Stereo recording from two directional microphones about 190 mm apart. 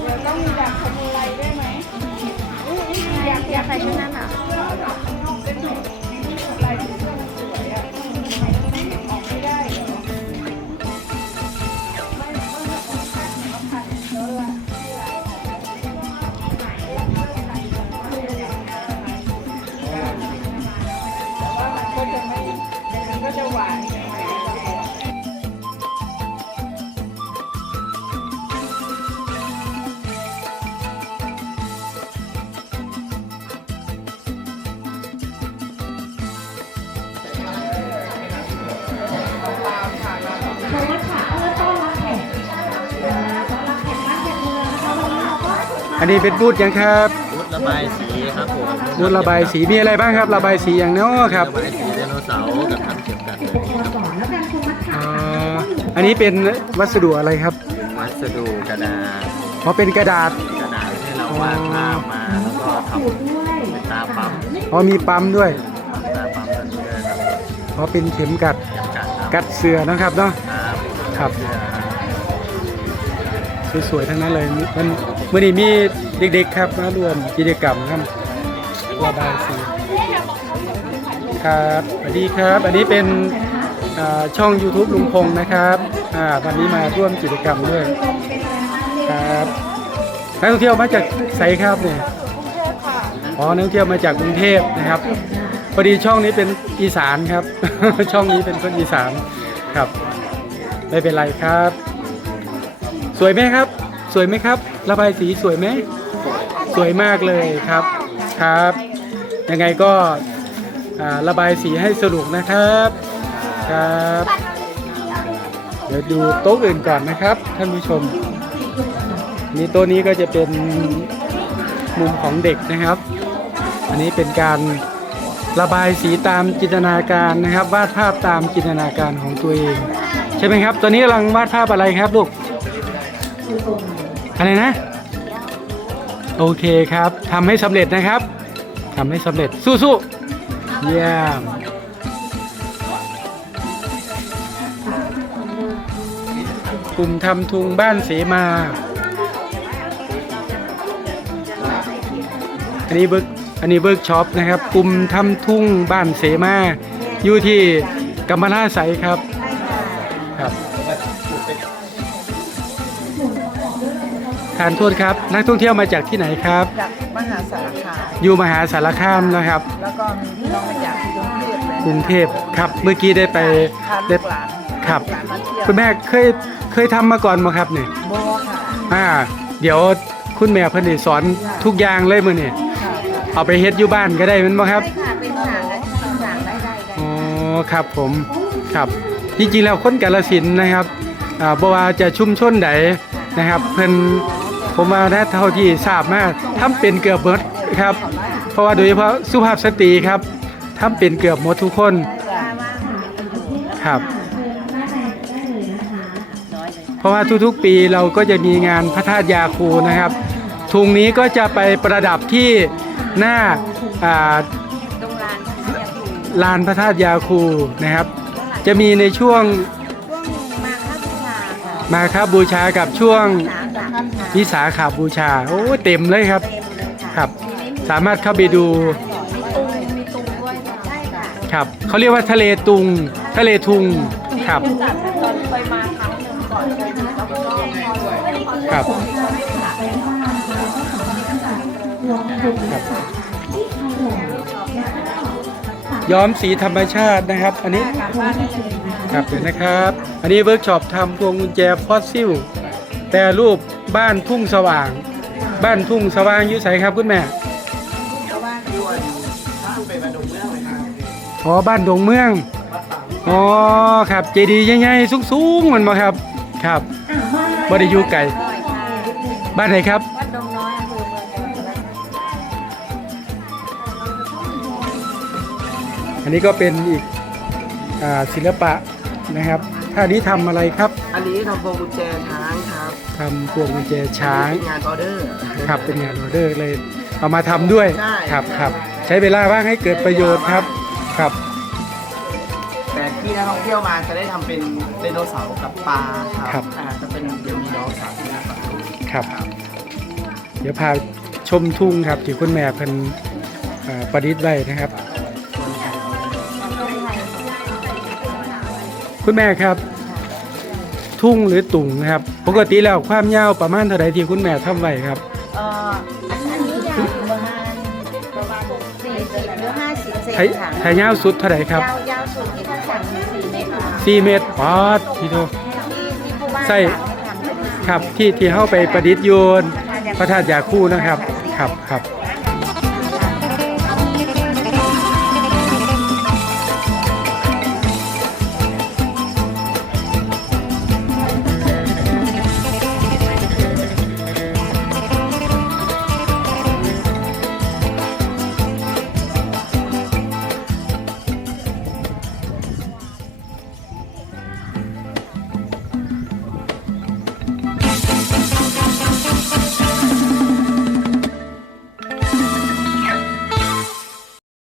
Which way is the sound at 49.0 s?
5° right (ahead or behind).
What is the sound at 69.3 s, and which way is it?
Speech, 10° right (ahead or behind).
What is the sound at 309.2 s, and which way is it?
Speech, 5° right (ahead or behind).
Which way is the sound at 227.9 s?
5° right (ahead or behind).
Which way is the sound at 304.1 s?
Centre (ahead or behind).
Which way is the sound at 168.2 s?
5° right (ahead or behind).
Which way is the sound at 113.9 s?
5° right (ahead or behind).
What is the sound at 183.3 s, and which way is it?
Speech, 5° right (ahead or behind).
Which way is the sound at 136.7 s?
5° right (ahead or behind).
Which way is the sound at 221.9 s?
5° right (ahead or behind).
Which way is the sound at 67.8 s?
15° right (ahead or behind).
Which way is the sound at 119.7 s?
5° right (ahead or behind).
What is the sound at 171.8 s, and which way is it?
Speech, 5° right (ahead or behind).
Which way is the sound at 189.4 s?
5° right (ahead or behind).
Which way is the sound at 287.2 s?
5° right (ahead or behind).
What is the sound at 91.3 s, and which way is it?
Speech, 10° right (ahead or behind).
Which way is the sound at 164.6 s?
Centre (ahead or behind).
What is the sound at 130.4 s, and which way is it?
Speech, 5° right (ahead or behind).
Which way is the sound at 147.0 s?
Centre (ahead or behind).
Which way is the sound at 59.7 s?
20° right (ahead or behind).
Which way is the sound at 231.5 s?
5° right (ahead or behind).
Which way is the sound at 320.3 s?
5° right (ahead or behind).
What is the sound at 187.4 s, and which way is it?
Speech, 5° right (ahead or behind).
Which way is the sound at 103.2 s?
5° right (ahead or behind).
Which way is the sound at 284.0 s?
5° right (ahead or behind).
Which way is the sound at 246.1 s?
Centre (ahead or behind).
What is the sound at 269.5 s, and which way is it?
Speech, centre (ahead or behind).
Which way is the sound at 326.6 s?
Centre (ahead or behind).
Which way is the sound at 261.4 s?
10° right (ahead or behind).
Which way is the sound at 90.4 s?
5° right (ahead or behind).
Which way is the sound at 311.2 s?
10° right (ahead or behind).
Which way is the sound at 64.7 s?
15° right (ahead or behind).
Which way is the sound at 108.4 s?
5° right (ahead or behind).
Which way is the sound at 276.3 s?
5° right (ahead or behind).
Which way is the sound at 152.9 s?
5° right (ahead or behind).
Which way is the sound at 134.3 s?
5° right (ahead or behind).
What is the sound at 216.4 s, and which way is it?
Speech, 10° right (ahead or behind).